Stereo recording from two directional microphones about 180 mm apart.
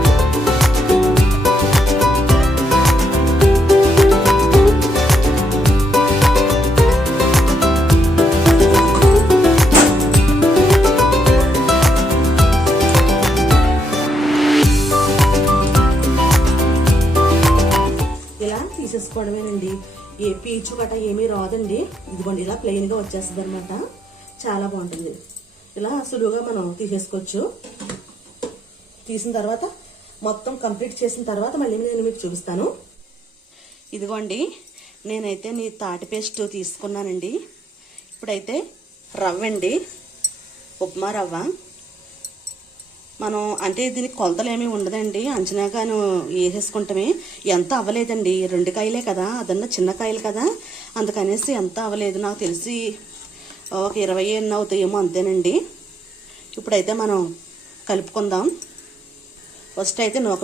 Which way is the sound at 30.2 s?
30° left (ahead or behind).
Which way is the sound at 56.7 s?
Centre (ahead or behind).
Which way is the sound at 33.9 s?
Centre (ahead or behind).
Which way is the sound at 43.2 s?
5° right (ahead or behind).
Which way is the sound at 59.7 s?
5° left (ahead or behind).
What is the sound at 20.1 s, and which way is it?
A woman's voice, 45° left (ahead or behind).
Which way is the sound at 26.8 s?
40° left (ahead or behind).